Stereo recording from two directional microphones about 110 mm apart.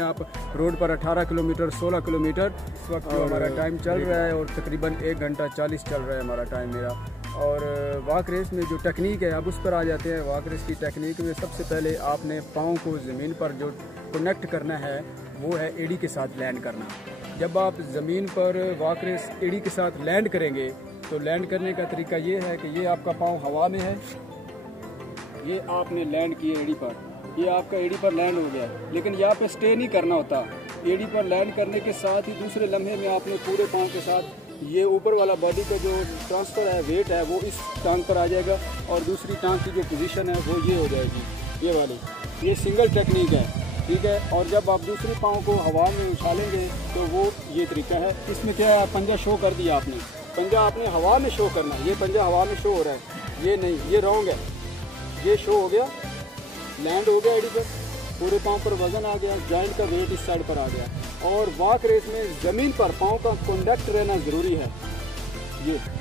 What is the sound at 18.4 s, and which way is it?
Speech, 35° left (ahead or behind).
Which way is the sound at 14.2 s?
25° left (ahead or behind).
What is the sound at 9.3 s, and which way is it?
Speech, 20° left (ahead or behind).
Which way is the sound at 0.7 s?
30° left (ahead or behind).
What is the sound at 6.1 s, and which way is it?
Speech, centre (ahead or behind).